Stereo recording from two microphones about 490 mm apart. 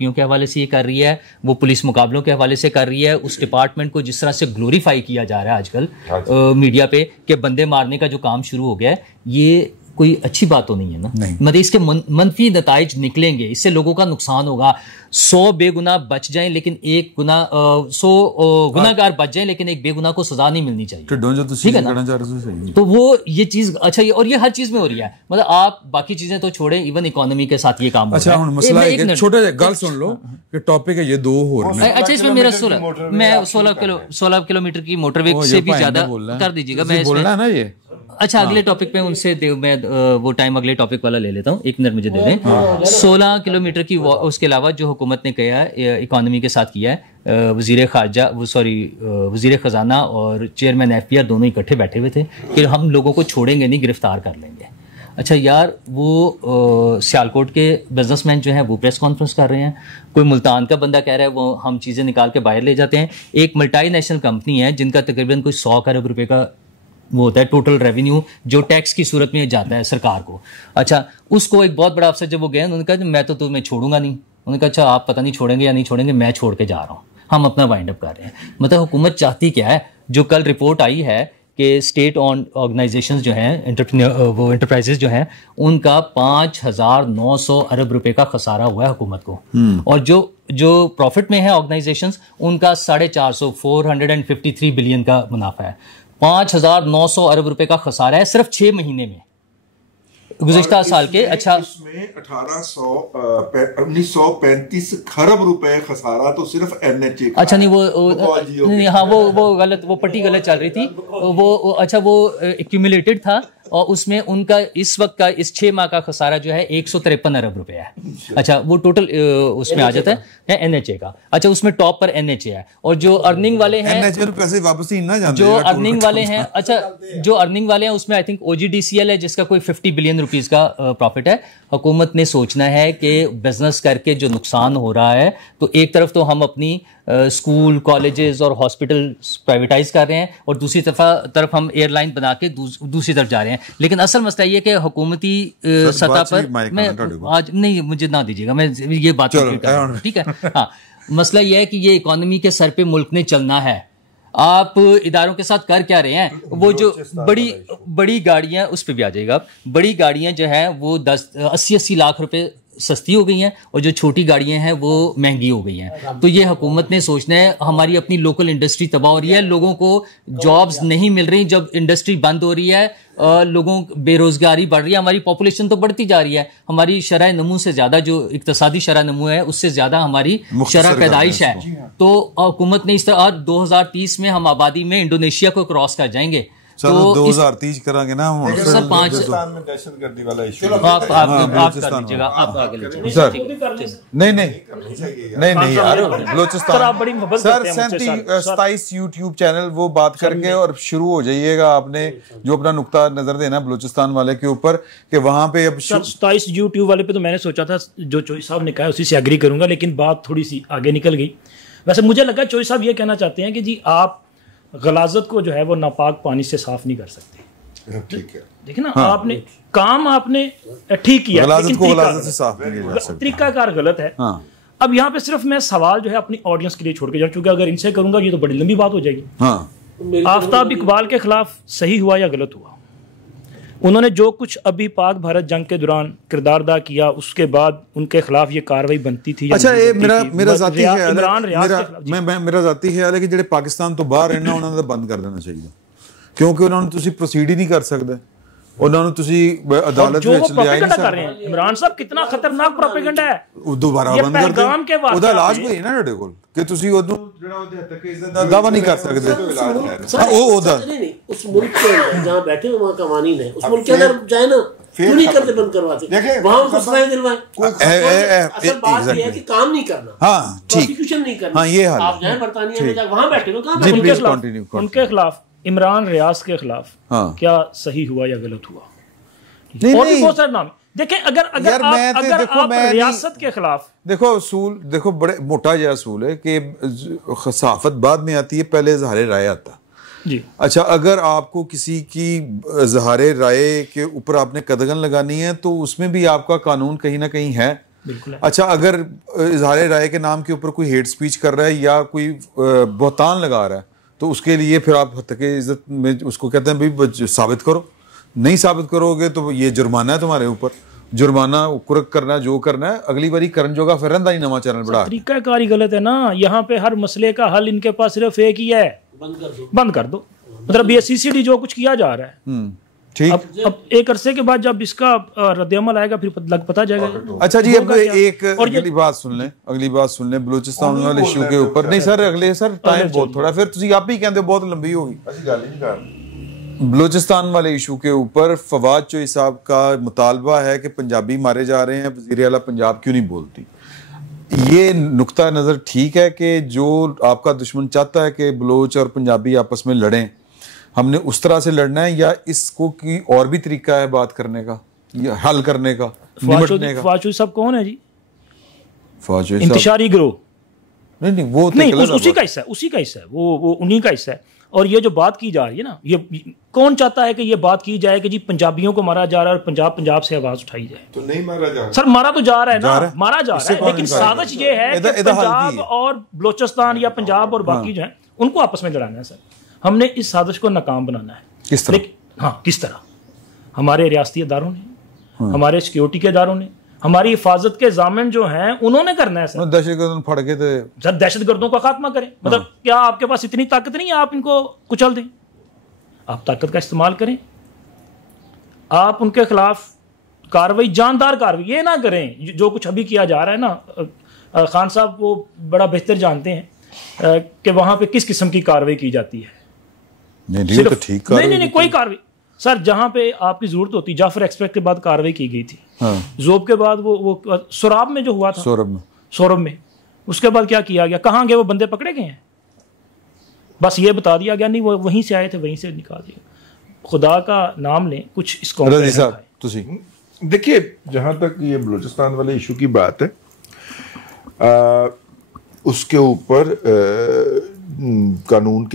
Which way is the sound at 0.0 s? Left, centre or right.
Left.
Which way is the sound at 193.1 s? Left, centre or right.
Centre.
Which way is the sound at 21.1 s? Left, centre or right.
Right.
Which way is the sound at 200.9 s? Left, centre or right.
Centre.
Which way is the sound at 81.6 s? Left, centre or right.
Centre.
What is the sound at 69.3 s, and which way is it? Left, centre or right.
Speech, left.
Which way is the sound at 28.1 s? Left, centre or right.
Right.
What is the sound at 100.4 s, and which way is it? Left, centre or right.
A man's voice, left.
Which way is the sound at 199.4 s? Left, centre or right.
Centre.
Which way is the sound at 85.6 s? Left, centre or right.
Left.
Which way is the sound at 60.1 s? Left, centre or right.
Left.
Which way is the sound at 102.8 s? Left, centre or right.
Right.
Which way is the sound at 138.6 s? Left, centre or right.
Centre.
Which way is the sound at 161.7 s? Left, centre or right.
Left.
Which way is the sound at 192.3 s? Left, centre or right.
Centre.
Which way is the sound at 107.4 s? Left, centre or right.
Left.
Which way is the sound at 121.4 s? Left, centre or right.
Left.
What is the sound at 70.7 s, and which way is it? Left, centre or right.
Speech, left.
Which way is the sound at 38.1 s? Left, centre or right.
Left.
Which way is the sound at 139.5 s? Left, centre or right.
Left.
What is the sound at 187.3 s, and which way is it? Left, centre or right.
A man's voice, right.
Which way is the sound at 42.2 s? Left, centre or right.
Left.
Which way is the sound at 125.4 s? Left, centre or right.
Left.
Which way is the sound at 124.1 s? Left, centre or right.
Right.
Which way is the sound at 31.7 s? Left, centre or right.
Left.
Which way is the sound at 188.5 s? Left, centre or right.
Left.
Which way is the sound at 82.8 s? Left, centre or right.
Left.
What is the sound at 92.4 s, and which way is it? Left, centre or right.
A man's voice, left.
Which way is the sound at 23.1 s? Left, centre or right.
Left.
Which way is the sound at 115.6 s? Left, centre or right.
Left.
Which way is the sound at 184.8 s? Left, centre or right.
Left.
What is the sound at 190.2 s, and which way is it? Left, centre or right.
Speech, left.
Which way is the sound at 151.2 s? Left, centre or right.
Left.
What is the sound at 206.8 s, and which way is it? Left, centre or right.
A man's voice, centre.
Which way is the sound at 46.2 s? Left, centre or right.
Left.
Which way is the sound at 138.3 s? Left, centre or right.
Centre.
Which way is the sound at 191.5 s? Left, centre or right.
Left.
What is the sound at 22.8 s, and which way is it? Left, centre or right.
Speech, left.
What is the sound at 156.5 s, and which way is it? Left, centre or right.
A man's voice, left.